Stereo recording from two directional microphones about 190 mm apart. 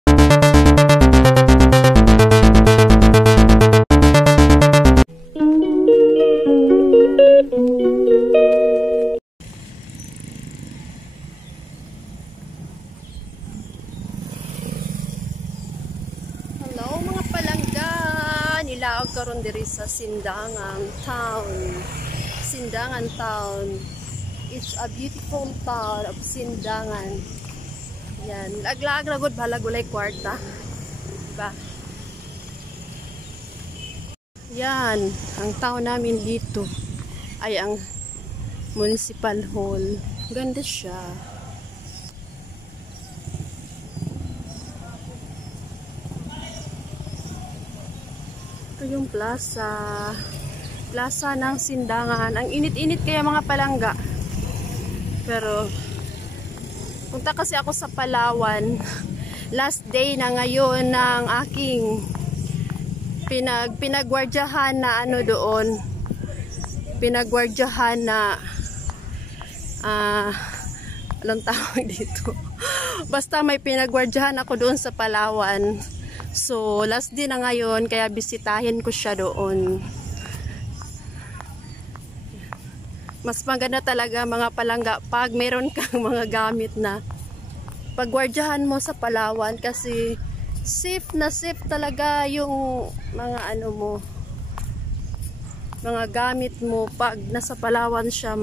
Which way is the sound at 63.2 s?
10° left (ahead or behind).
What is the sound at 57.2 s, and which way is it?
Speech, 10° left (ahead or behind).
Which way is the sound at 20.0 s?
5° right (ahead or behind).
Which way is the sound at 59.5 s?
10° left (ahead or behind).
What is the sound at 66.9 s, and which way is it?
Speech, 15° left (ahead or behind).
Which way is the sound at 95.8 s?
5° left (ahead or behind).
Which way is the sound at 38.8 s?
5° left (ahead or behind).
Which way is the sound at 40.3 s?
Centre (ahead or behind).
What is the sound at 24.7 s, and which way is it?
Speech, 5° left (ahead or behind).